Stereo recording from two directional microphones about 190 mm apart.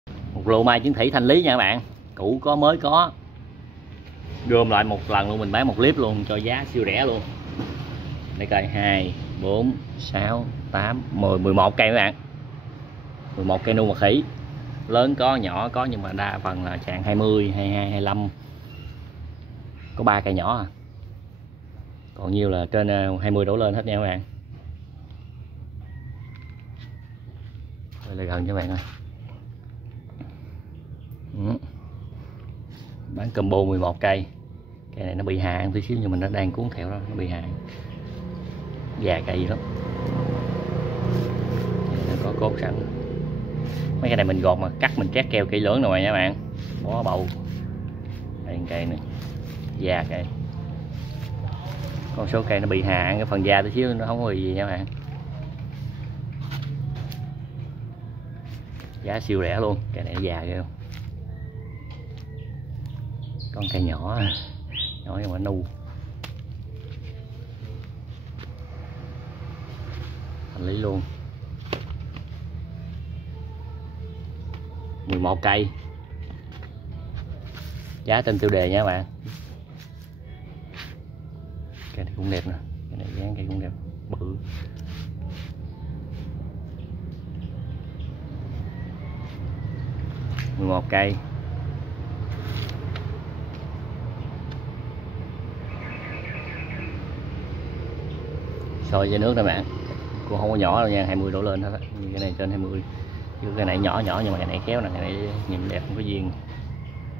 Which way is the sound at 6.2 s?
40° right (ahead or behind).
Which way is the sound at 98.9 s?
15° right (ahead or behind).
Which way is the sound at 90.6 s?
15° right (ahead or behind).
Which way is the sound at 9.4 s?
30° right (ahead or behind).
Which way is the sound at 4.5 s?
10° left (ahead or behind).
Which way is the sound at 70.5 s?
20° right (ahead or behind).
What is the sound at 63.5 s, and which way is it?
Speech, 15° right (ahead or behind).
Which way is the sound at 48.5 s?
Centre (ahead or behind).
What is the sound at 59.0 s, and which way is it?
Speech, 5° right (ahead or behind).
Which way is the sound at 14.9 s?
5° right (ahead or behind).